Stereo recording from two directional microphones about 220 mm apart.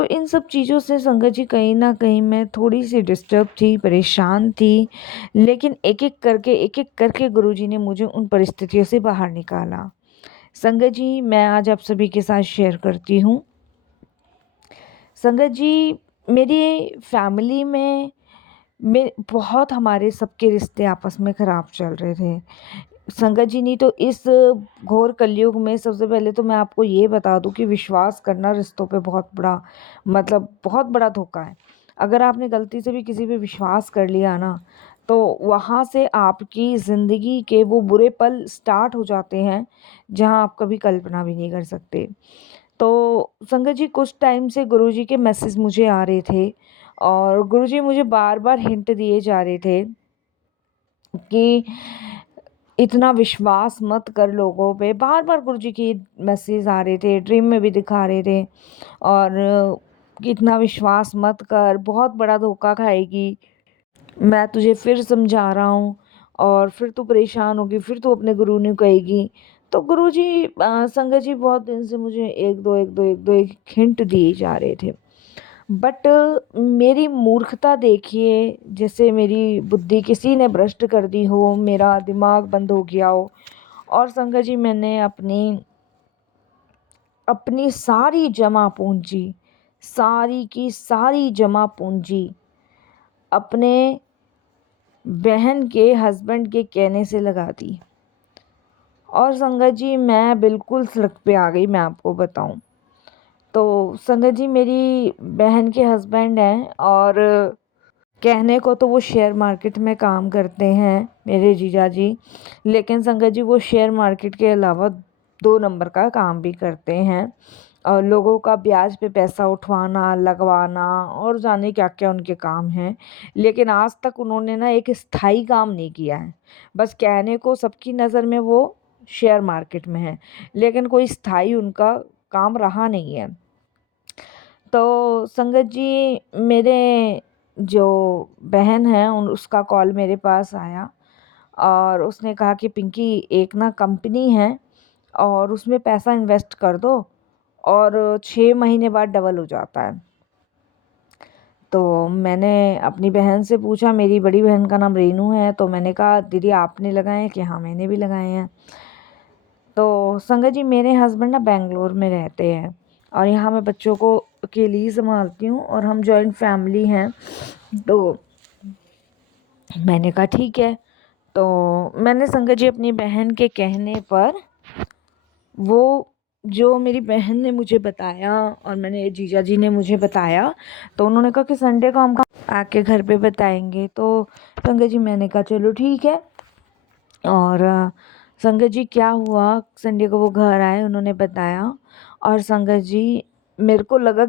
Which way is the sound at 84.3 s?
50° left (ahead or behind).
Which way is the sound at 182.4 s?
40° left (ahead or behind).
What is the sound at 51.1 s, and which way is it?
Speech, 40° left (ahead or behind).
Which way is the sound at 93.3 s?
40° left (ahead or behind).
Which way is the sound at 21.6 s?
40° left (ahead or behind).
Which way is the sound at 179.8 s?
35° left (ahead or behind).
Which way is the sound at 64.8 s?
40° left (ahead or behind).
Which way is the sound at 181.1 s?
45° left (ahead or behind).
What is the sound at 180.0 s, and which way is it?
Speech, 50° left (ahead or behind).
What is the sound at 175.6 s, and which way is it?
A woman's voice, 40° left (ahead or behind).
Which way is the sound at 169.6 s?
55° left (ahead or behind).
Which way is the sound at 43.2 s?
40° left (ahead or behind).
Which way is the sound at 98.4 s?
45° left (ahead or behind).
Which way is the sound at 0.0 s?
45° left (ahead or behind).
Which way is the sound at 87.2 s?
45° left (ahead or behind).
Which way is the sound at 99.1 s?
40° left (ahead or behind).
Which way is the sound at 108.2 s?
50° left (ahead or behind).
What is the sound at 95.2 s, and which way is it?
Speech, 45° left (ahead or behind).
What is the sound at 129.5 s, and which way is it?
Speech, 45° left (ahead or behind).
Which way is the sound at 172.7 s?
55° left (ahead or behind).